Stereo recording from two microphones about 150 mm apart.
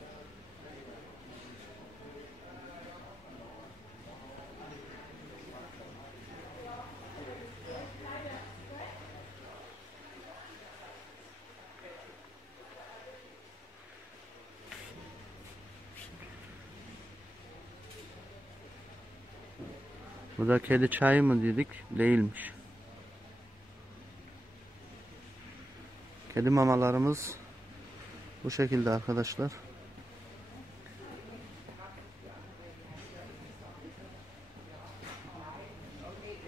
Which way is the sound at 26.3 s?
20° right (ahead or behind).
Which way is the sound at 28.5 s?
20° right (ahead or behind).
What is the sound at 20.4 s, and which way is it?
Speech, 10° right (ahead or behind).